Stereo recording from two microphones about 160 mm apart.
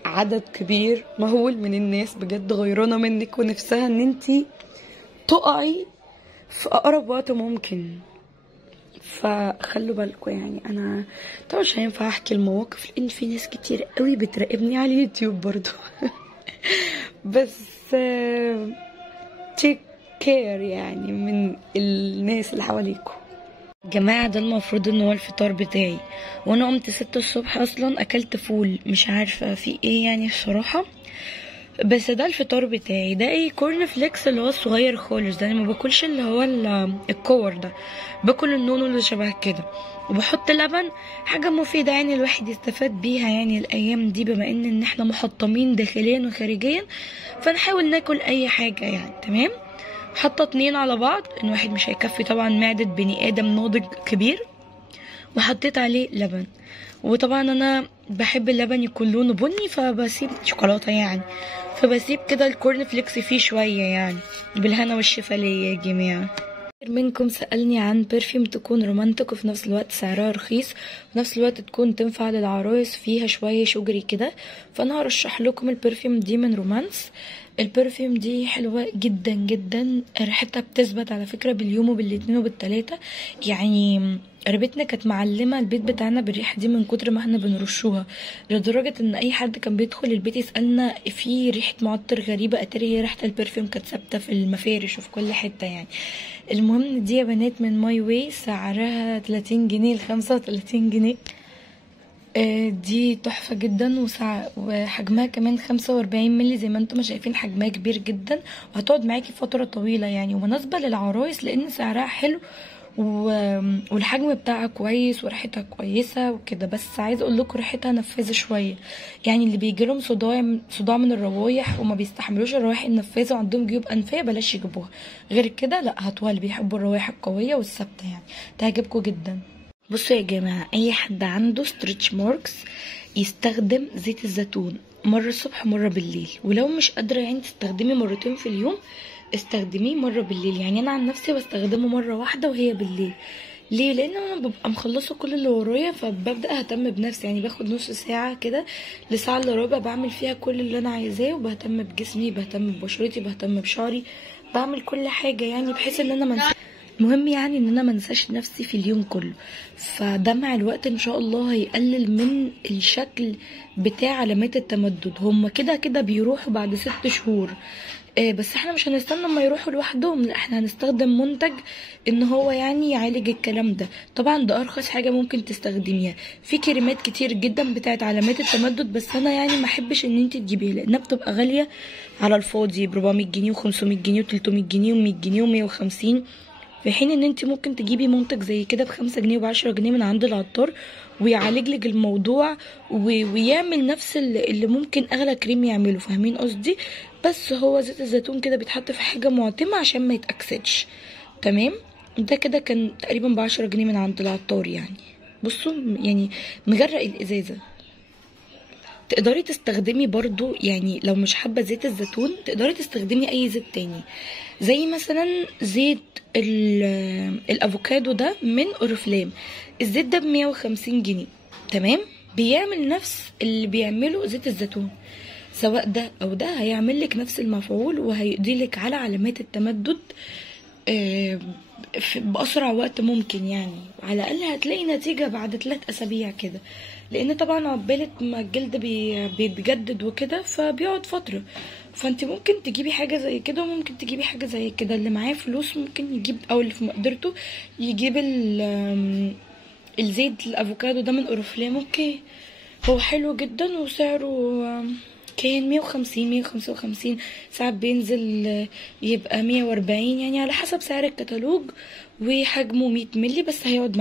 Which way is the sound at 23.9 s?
Centre (ahead or behind).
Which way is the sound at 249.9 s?
5° right (ahead or behind).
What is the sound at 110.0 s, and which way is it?
Speech, centre (ahead or behind).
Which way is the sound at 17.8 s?
10° right (ahead or behind).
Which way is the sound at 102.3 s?
Centre (ahead or behind).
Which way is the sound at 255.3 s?
Centre (ahead or behind).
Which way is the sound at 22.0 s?
5° right (ahead or behind).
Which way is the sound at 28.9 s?
15° right (ahead or behind).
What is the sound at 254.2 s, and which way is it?
Speech, 15° left (ahead or behind).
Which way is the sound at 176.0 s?
Centre (ahead or behind).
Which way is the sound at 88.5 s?
5° right (ahead or behind).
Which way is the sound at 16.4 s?
Centre (ahead or behind).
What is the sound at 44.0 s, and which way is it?
A woman's voice, 10° right (ahead or behind).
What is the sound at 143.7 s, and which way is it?
Speech, centre (ahead or behind).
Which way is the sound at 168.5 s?
5° right (ahead or behind).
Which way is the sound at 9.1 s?
10° right (ahead or behind).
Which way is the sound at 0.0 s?
15° right (ahead or behind).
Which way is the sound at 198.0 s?
Centre (ahead or behind).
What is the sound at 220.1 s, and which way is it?
A woman's voice, centre (ahead or behind).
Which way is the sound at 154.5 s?
10° right (ahead or behind).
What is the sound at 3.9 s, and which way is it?
A woman's voice, 15° right (ahead or behind).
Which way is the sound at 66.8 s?
5° left (ahead or behind).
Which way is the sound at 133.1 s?
5° right (ahead or behind).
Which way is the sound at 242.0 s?
5° right (ahead or behind).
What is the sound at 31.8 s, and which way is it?
A woman's voice, centre (ahead or behind).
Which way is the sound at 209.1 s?
Centre (ahead or behind).